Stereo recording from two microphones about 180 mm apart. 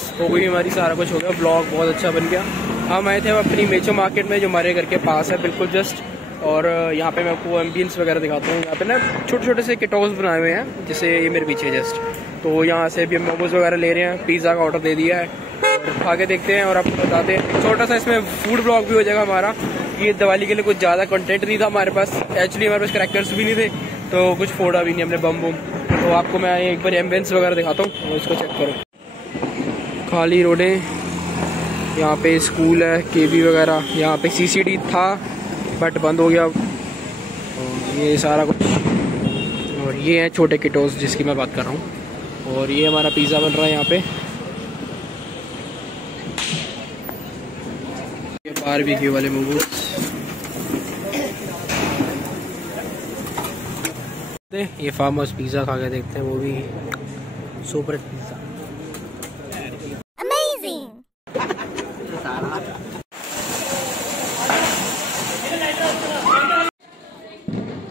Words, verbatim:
हो गई हमारी, सारा कुछ हो गया, ब्लॉग बहुत अच्छा बन गया। हम आए थे अपनी मेचो मार्केट में जो हमारे घर के पास है बिल्कुल जस्ट, और यहाँ पे मैं आपको एम्बियंस वगैरह दिखाता हूँ। यहाँ पे ना छोटे छोटे से किटोस बनाए हुए हैं, जैसे ये मेरे पीछे जस्ट, तो यहाँ से भी हम मोमोज वगैरह ले रहे हैं, पिज़्ज़ा का ऑर्डर दे दिया है और खा के देखते हैं और आपको बताते हैं। छोटा सा इसमें फूड ब्लॉग भी हो जाएगा हमारा। ये दिवाली के लिए कुछ ज़्यादा कंटेंट नहीं था हमारे पास, एक्चुअली हमारे पास क्रैकर्स भी नहीं थे, तो कुछ फोड़ा भी नहीं हमने बम बम। तो आपको मैं एक बार एम्बियंस वगैरह दिखाता हूँ और इसको चेक करो। खाली रोडें, यहाँ पे स्कूल है, केबी वगैरह, यहाँ पे सीसीडी था बट बंद हो गया, और ये सारा कुछ। और ये हैं छोटे किटोस जिसकी मैं बात कर रहा हूँ, और ये हमारा पिज़्ज़ा बन रहा है यहाँ पे। ये बारबेक्यू वाले मोमोज, ये फार्म हाउस पिज़्ज़ा खा के देखते हैं, वो भी सुपर पिज़्ज़ा।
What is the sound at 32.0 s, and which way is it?
Speech, 5° left (ahead or behind).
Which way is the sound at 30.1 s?
5° right (ahead or behind).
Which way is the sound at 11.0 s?
25° right (ahead or behind).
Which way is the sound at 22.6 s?
Centre (ahead or behind).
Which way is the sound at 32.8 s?
5° right (ahead or behind).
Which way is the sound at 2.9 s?
Centre (ahead or behind).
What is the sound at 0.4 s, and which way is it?
Speech, centre (ahead or behind).